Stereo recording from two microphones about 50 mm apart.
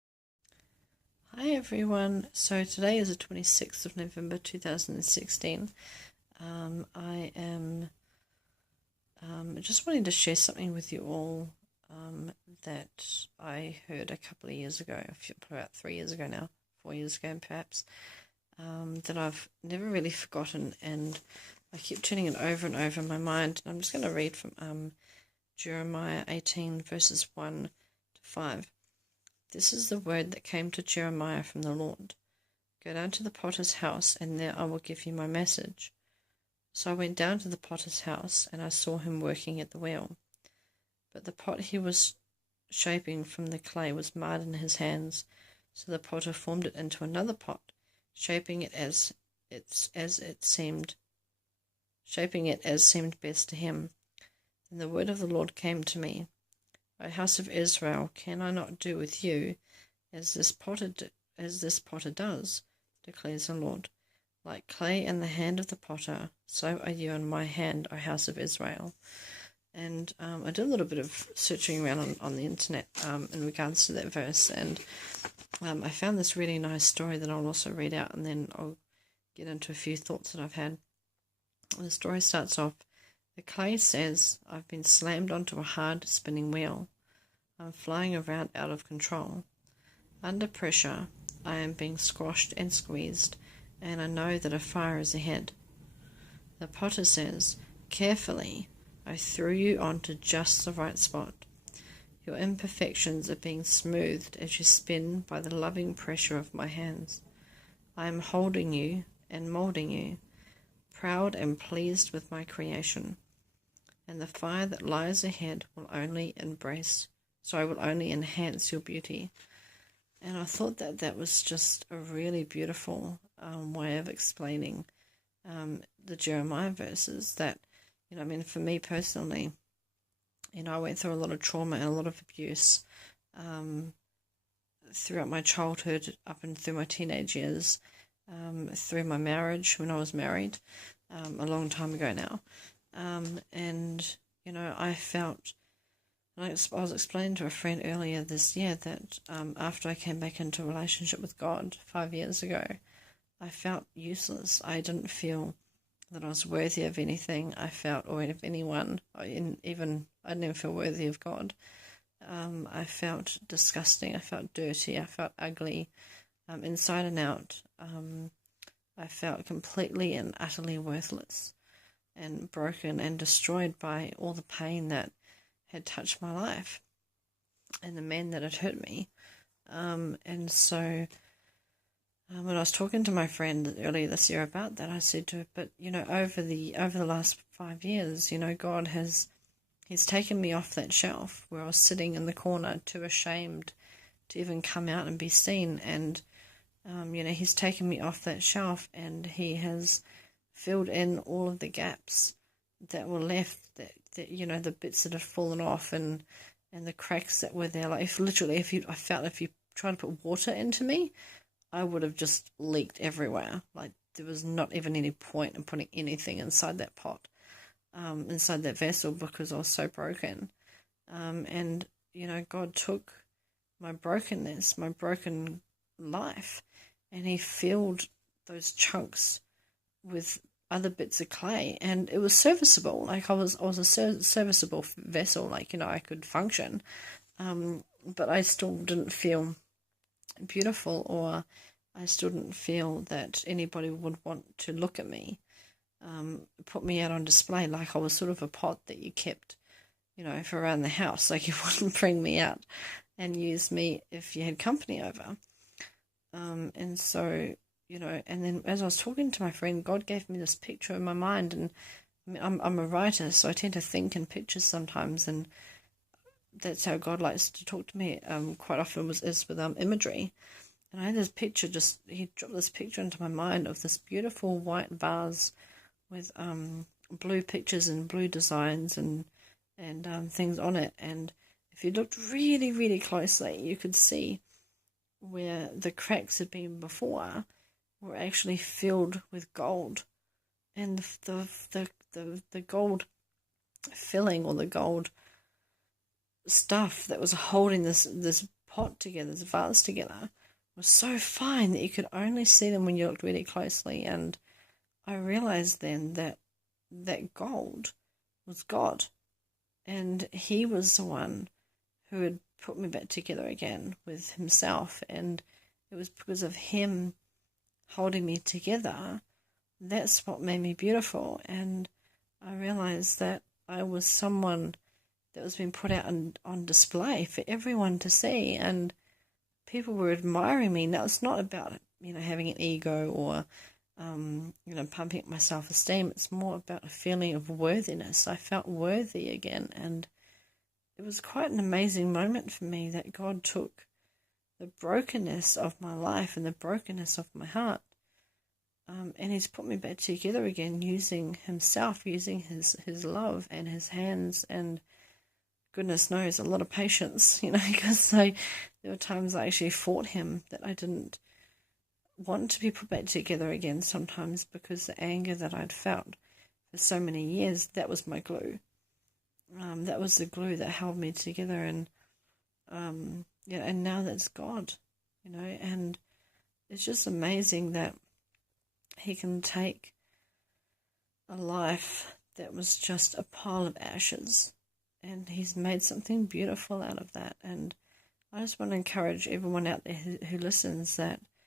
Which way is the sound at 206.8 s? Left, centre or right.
Right.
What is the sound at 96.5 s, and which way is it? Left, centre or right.
Speech, right.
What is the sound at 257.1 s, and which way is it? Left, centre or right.
Speech, right.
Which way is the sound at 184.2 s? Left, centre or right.
Right.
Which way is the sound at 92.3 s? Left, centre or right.
Right.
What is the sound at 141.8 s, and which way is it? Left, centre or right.
Speech, centre.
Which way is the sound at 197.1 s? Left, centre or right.
Right.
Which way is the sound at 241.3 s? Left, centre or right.
Centre.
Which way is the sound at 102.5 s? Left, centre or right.
Right.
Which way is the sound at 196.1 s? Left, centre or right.
Right.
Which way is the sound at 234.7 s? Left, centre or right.
Right.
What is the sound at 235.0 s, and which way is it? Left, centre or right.
Speech, right.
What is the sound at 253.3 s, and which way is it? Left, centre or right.
Speech, right.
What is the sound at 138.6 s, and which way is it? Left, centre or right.
Speech, right.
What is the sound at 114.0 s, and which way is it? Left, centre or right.
Speech, centre.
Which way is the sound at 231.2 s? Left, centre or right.
Right.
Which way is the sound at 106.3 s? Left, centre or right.
Centre.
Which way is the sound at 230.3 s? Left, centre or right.
Right.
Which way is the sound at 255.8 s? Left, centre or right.
Right.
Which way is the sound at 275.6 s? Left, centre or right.
Right.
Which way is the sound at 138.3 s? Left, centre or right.
Centre.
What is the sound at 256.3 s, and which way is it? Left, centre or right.
Speech, right.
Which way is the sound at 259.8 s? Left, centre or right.
Right.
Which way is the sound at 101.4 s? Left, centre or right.
Right.